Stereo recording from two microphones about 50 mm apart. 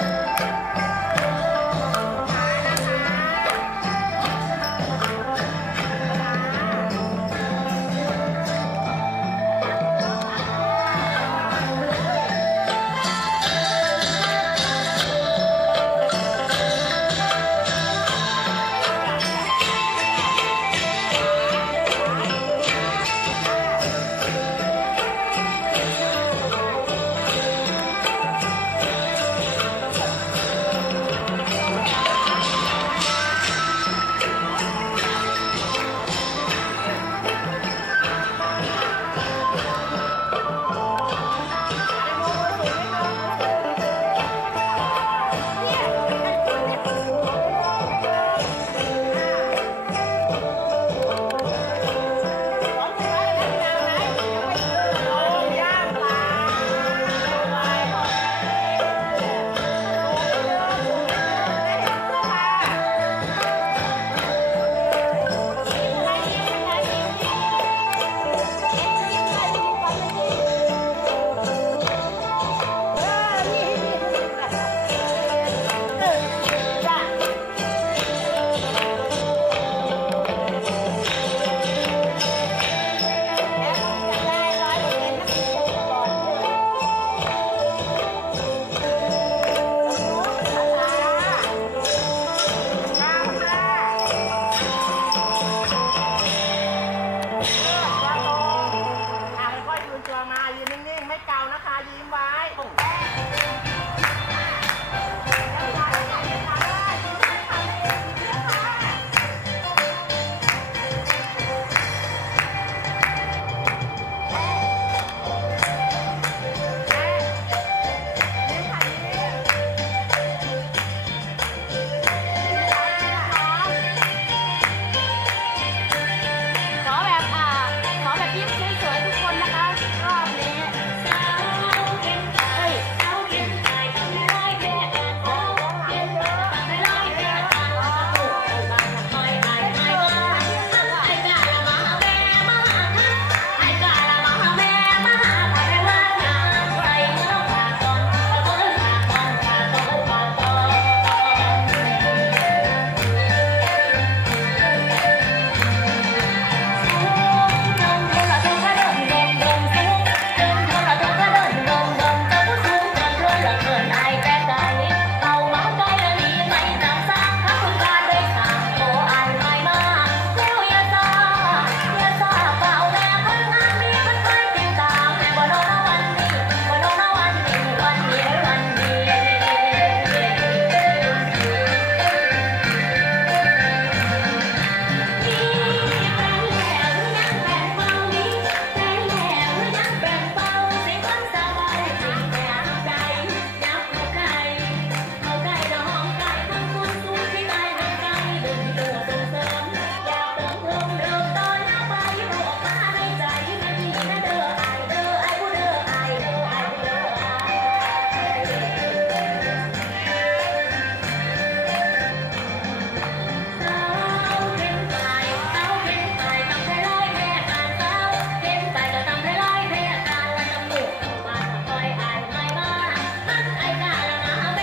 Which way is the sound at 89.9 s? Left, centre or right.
Left.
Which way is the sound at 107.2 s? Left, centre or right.
Left.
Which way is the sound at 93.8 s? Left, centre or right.
Left.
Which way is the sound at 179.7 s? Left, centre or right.
Right.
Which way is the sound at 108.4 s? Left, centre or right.
Left.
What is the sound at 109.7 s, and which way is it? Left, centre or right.
Music, left.